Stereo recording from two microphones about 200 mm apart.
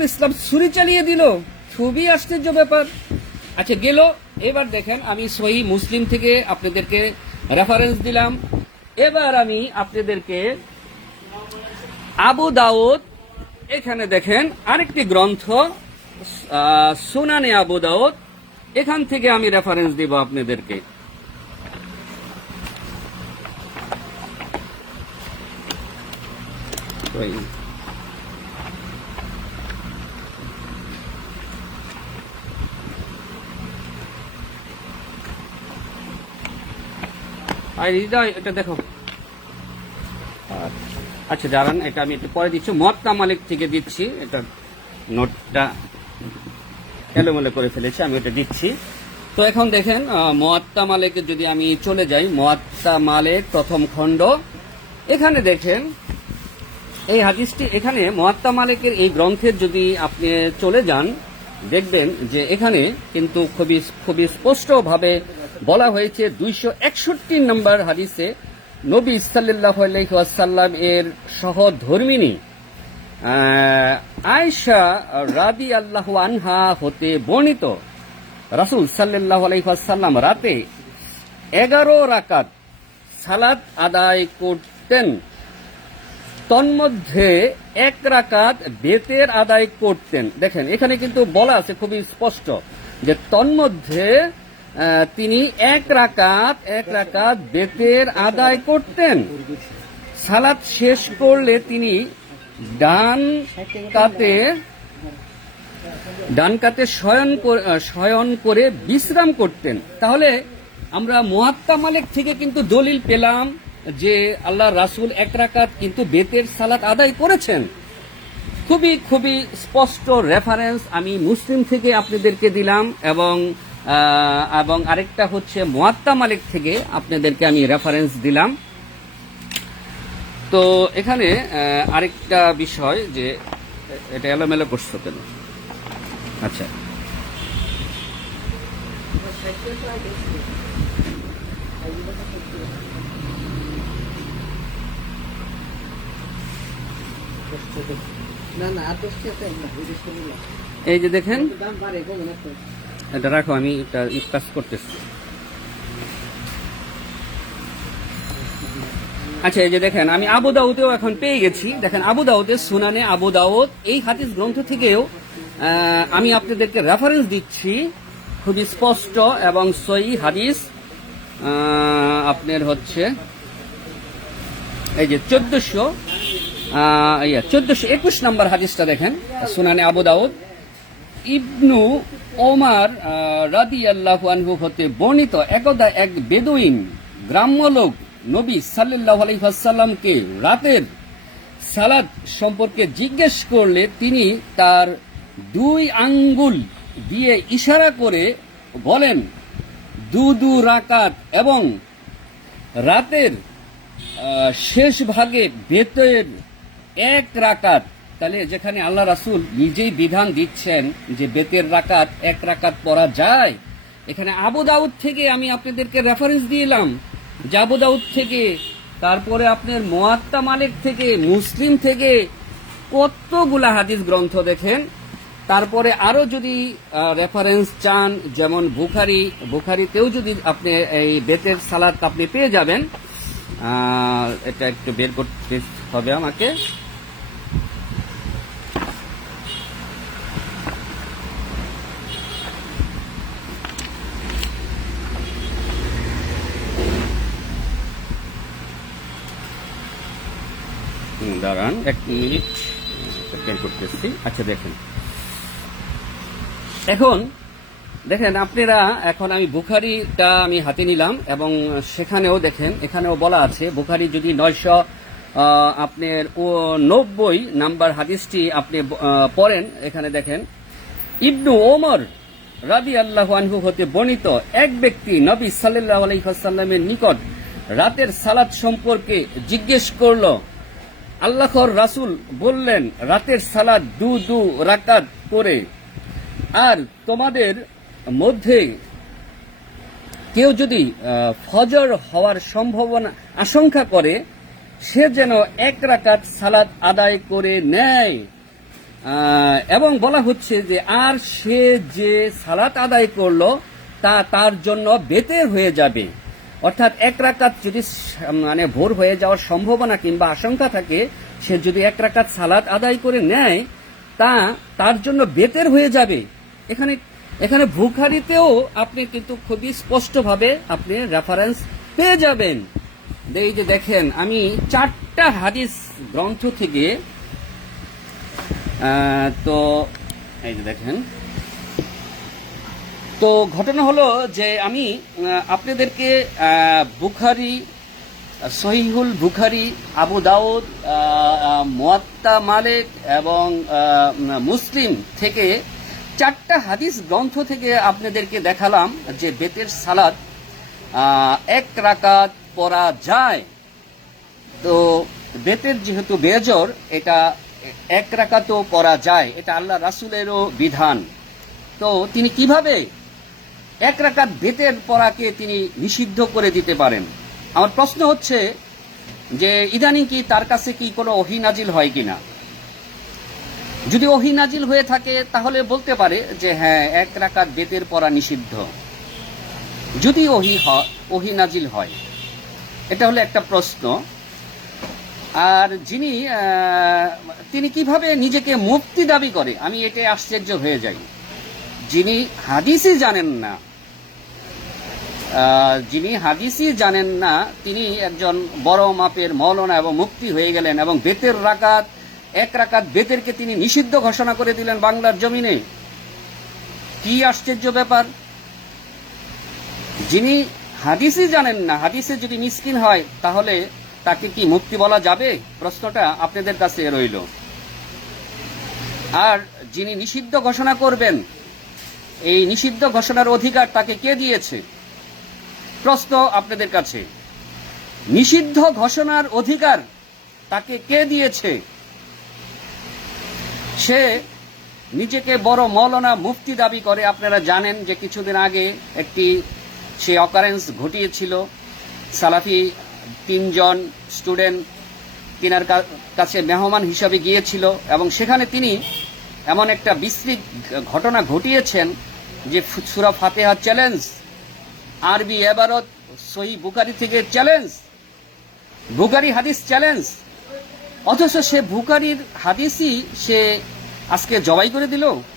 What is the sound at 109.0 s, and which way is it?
A woman's voice, 15° left (ahead or behind).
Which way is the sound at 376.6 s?
15° right (ahead or behind).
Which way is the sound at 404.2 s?
15° right (ahead or behind).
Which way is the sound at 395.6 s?
15° right (ahead or behind).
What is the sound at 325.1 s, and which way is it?
A woman's voice, centre (ahead or behind).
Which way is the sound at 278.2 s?
15° left (ahead or behind).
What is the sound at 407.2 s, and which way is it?
A woman's voice, 15° right (ahead or behind).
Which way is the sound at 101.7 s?
10° right (ahead or behind).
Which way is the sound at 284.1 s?
35° left (ahead or behind).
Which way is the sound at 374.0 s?
15° right (ahead or behind).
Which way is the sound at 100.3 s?
10° left (ahead or behind).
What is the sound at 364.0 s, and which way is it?
Speech, 15° right (ahead or behind).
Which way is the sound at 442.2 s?
15° right (ahead or behind).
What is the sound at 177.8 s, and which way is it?
Speech, 15° left (ahead or behind).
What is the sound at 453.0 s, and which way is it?
Speech, 15° right (ahead or behind).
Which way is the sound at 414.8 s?
15° right (ahead or behind).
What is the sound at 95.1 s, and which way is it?
A woman's voice, 20° left (ahead or behind).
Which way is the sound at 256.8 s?
10° left (ahead or behind).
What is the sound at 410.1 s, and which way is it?
A woman's voice, 15° right (ahead or behind).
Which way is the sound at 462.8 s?
20° left (ahead or behind).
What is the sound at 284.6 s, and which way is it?
A woman's voice, 15° left (ahead or behind).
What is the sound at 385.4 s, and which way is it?
Speech, 15° right (ahead or behind).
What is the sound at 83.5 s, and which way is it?
Speech, 15° left (ahead or behind).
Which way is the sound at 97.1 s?
15° left (ahead or behind).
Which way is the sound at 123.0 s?
Centre (ahead or behind).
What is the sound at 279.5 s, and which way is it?
A woman's voice, 15° left (ahead or behind).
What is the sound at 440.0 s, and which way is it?
Speech, 15° right (ahead or behind).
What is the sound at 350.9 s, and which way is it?
Speech, 10° right (ahead or behind).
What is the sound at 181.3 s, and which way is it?
Speech, 25° left (ahead or behind).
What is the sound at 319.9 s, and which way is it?
Speech, 15° left (ahead or behind).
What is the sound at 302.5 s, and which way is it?
Speech, 15° left (ahead or behind).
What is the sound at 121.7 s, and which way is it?
Speech, 20° right (ahead or behind).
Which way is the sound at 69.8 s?
15° left (ahead or behind).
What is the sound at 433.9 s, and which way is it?
Speech, 15° right (ahead or behind).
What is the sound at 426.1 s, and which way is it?
Speech, 15° right (ahead or behind).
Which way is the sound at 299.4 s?
20° left (ahead or behind).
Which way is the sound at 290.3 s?
15° left (ahead or behind).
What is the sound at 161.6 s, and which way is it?
Speech, 20° left (ahead or behind).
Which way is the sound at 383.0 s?
15° right (ahead or behind).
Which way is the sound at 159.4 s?
10° left (ahead or behind).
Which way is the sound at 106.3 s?
70° left (ahead or behind).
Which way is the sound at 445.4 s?
15° right (ahead or behind).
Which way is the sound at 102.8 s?
15° left (ahead or behind).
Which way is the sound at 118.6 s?
25° left (ahead or behind).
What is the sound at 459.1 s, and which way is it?
Speech, 15° right (ahead or behind).